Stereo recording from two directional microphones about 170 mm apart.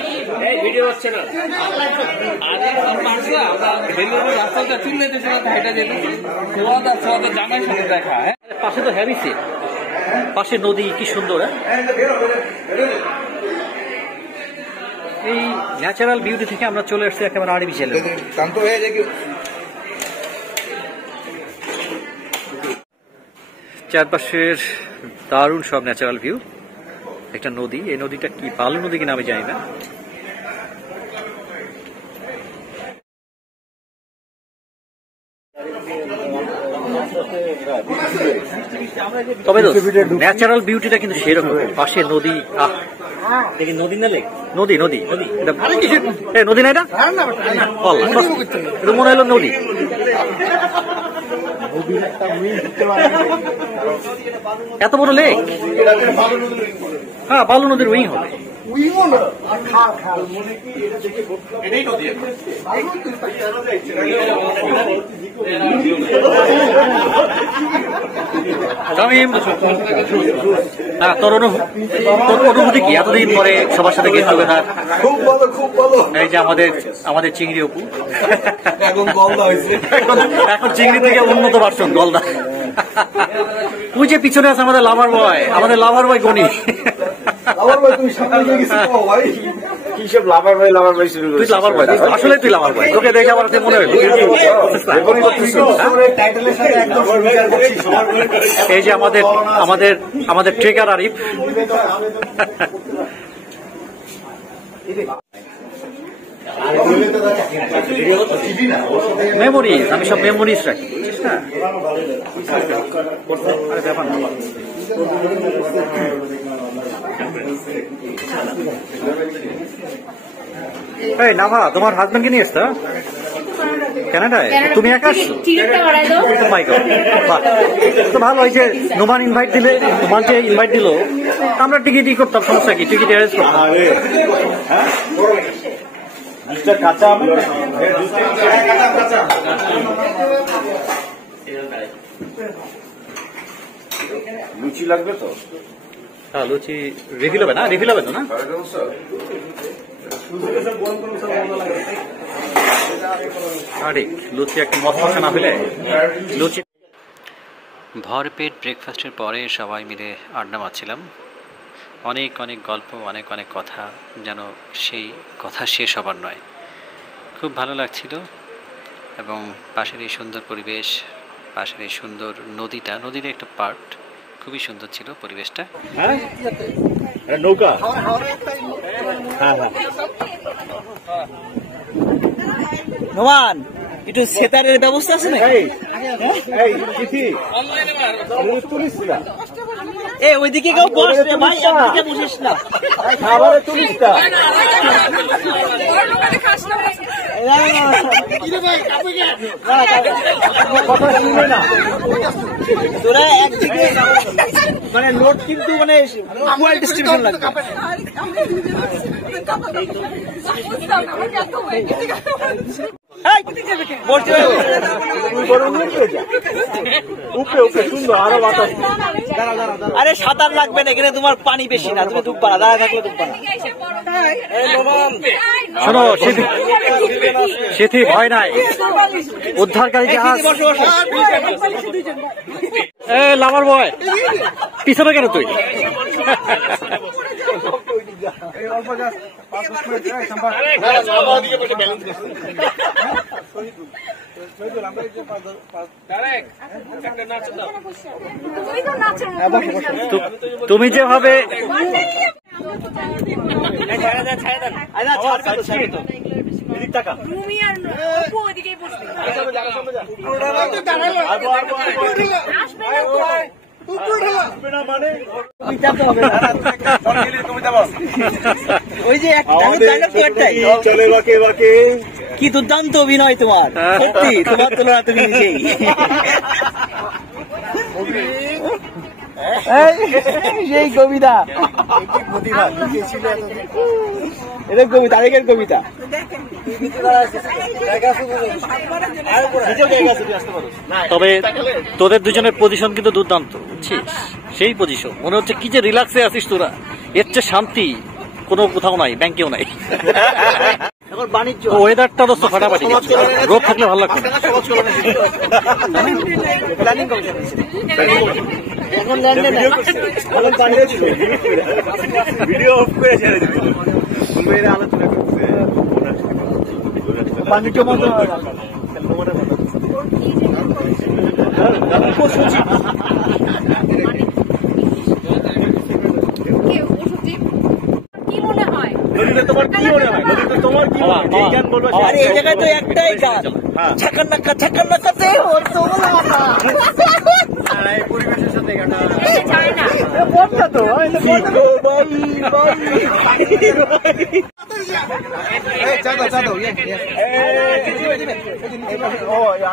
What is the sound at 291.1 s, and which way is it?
Speech, centre (ahead or behind).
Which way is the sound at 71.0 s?
5° left (ahead or behind).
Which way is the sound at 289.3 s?
45° left (ahead or behind).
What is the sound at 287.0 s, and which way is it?
Speech, 10° left (ahead or behind).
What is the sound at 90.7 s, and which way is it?
A man's voice, centre (ahead or behind).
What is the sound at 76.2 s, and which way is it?
A man's voice, centre (ahead or behind).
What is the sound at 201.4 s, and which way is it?
Speech, 15° left (ahead or behind).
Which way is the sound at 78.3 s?
Centre (ahead or behind).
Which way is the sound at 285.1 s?
90° left.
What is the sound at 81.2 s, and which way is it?
A man's voice, 10° left (ahead or behind).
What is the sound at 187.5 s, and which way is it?
Speech, 90° left.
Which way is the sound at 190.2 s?
30° left (ahead or behind).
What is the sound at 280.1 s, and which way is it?
Chatter, 25° right (ahead or behind).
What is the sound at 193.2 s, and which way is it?
A man's voice, 5° right (ahead or behind).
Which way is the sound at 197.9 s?
90° left.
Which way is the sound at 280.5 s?
Centre (ahead or behind).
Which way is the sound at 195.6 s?
90° left.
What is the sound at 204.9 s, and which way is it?
A man's voice, 85° left.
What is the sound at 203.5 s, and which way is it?
A man's voice, 75° left (ahead or behind).